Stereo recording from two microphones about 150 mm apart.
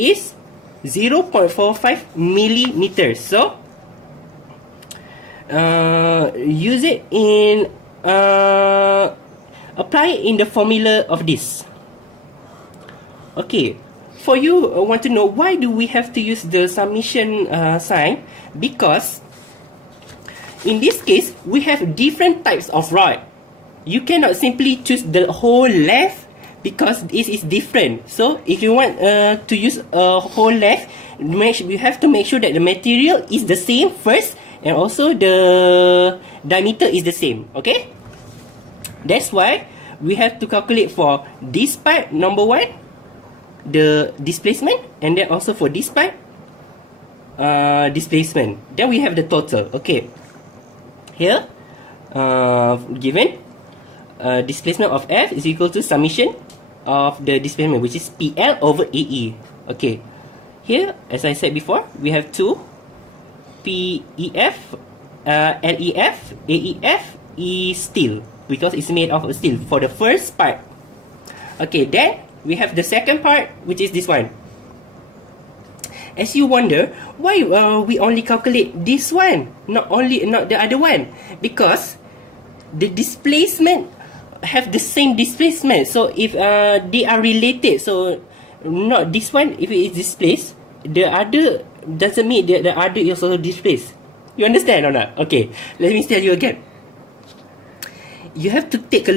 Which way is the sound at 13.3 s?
45° left (ahead or behind).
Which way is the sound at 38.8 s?
55° left (ahead or behind).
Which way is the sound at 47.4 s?
60° left (ahead or behind).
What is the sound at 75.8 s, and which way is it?
Speech, 70° left (ahead or behind).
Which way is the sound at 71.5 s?
65° left (ahead or behind).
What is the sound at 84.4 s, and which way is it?
A woman's voice, 60° left (ahead or behind).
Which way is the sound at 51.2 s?
55° left (ahead or behind).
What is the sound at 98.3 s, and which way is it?
Speech, 70° left (ahead or behind).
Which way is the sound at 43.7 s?
60° left (ahead or behind).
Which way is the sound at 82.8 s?
90° left.